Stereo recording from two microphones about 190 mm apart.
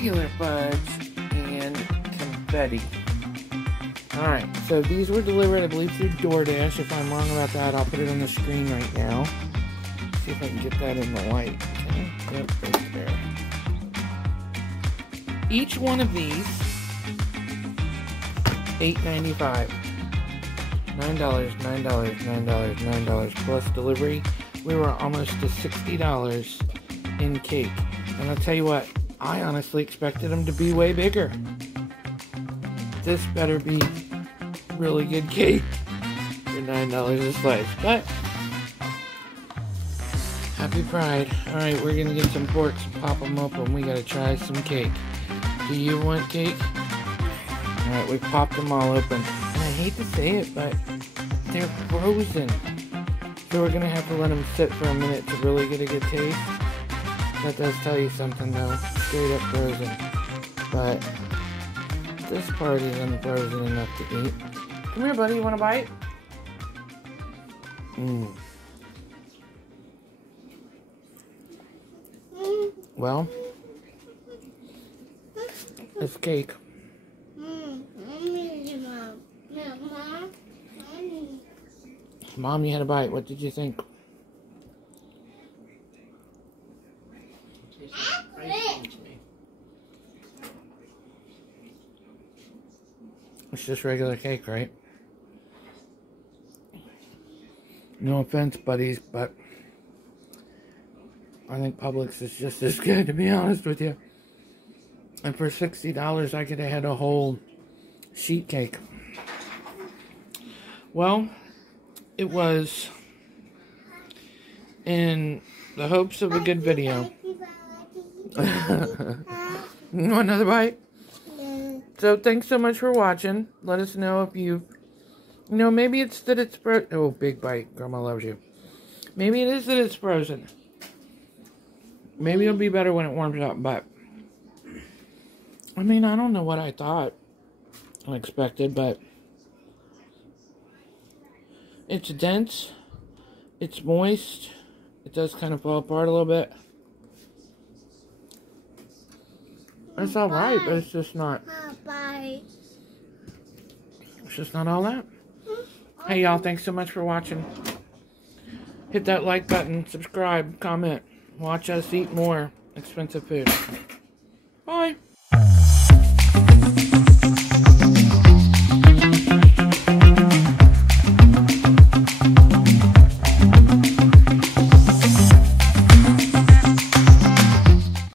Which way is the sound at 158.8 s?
5° left (ahead or behind).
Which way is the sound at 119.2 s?
15° right (ahead or behind).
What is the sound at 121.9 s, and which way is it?
Speech, 10° left (ahead or behind).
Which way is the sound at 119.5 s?
Centre (ahead or behind).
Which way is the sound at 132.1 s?
10° left (ahead or behind).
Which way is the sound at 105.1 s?
15° left (ahead or behind).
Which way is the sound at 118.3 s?
10° left (ahead or behind).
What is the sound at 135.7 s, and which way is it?
Speech, 15° left (ahead or behind).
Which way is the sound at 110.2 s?
5° left (ahead or behind).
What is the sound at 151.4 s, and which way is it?
Child singing, 15° right (ahead or behind).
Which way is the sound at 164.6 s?
Centre (ahead or behind).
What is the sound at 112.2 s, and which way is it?
Speech, 5° left (ahead or behind).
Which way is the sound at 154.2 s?
10° left (ahead or behind).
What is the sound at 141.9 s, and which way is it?
Speech, 25° left (ahead or behind).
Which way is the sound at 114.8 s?
Centre (ahead or behind).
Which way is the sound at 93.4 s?
10° left (ahead or behind).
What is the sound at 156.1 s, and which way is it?
Speech, 10° left (ahead or behind).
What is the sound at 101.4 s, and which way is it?
Speech, 15° left (ahead or behind).